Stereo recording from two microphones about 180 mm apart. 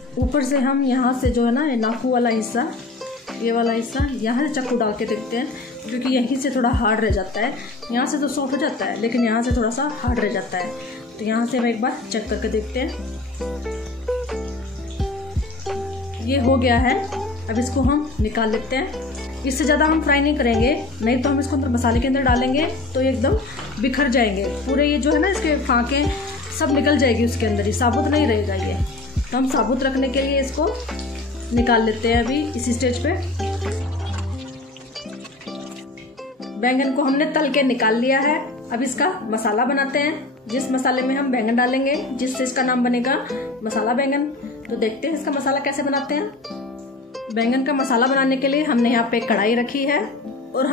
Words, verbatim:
ऊपर से हम यहाँ से जो है ना नाखू वाला हिस्सा, ये वाला हिस्सा यहाँ से चाकू डाल के देखते हैं, क्योंकि यहीं से थोड़ा हार्ड रह जाता है। यहाँ से तो सॉफ्ट हो जाता है लेकिन यहाँ से थोड़ा सा हार्ड रह जाता है। तो यहाँ से हम एक बार चेक करके देखते हैं। ये हो गया है, अब इसको हम निकाल लेते हैं। इससे ज़्यादा हम फ्राई नहीं करेंगे, नहीं तो हम इसको अंदर मसाले के अंदर डालेंगे तो एकदम बिखर जाएंगे पूरे। ये जो है ना इसके फाँके सब निकल जाएगी उसके अंदर, ये साबुत नहीं रहेगा ये। तो हम साबुत रखने के लिए इसको निकाल लेते हैं अभी इसी स्टेज पे। बैंगन को हमने तल के निकाल लिया है। अब इसका मसाला बनाते हैं, जिस मसाले में हम बैंगन डालेंगे, जिससे इसका नाम बनेगा मसाला बैंगन। तो देखते हैं इसका मसाला कैसे बनाते हैं। बैंगन का मसाला बनाने के लिए हमने यहाँ पे कढ़ाई रखी है और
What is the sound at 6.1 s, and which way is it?
A woman's voice, 55° left (ahead or behind).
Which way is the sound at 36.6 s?
50° left (ahead or behind).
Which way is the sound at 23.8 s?
55° left (ahead or behind).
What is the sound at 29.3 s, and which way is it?
A woman's voice, 60° left (ahead or behind).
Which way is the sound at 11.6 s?
60° left (ahead or behind).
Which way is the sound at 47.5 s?
60° left (ahead or behind).